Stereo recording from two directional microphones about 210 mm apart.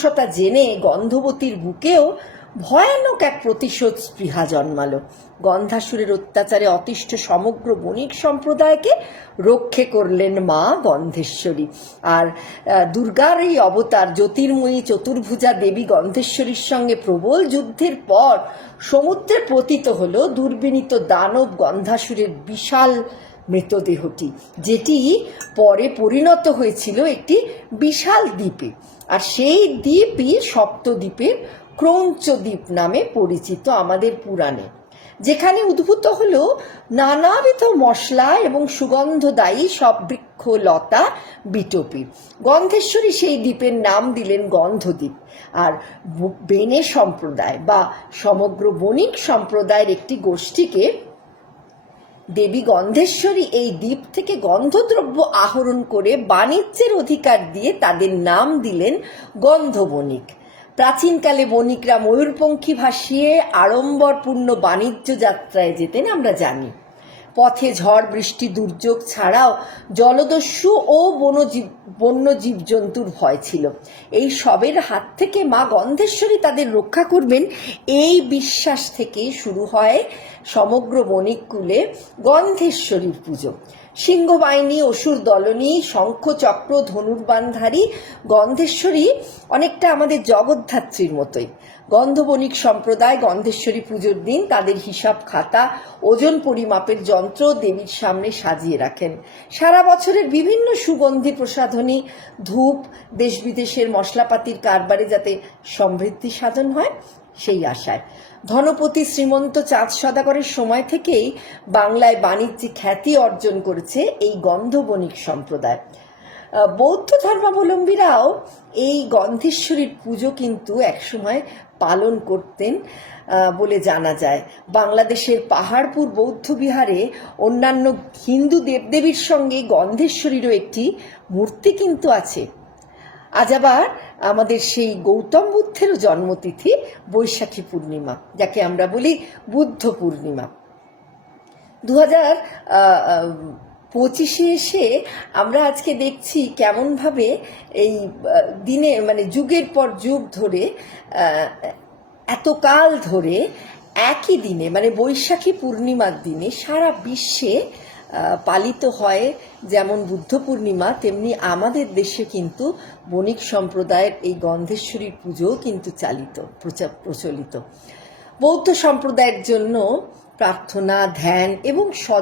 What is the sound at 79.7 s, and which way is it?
A woman's voice, 45° left (ahead or behind).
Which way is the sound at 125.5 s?
50° left (ahead or behind).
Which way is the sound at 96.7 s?
45° left (ahead or behind).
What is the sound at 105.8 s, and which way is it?
A woman's voice, 35° left (ahead or behind).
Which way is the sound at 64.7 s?
50° left (ahead or behind).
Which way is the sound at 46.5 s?
50° left (ahead or behind).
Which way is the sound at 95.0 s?
45° left (ahead or behind).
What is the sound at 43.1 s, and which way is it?
A woman's voice, 50° left (ahead or behind).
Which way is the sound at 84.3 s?
50° left (ahead or behind).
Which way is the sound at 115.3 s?
40° left (ahead or behind).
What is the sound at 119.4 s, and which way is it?
A woman's voice, 50° left (ahead or behind).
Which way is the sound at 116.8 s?
50° left (ahead or behind).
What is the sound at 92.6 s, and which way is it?
A woman's voice, 45° left (ahead or behind).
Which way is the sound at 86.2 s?
45° left (ahead or behind).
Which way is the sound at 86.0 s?
30° left (ahead or behind).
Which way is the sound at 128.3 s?
45° left (ahead or behind).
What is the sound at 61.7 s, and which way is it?
A woman's voice, 45° left (ahead or behind).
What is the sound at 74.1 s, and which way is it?
A woman's voice, 45° left (ahead or behind).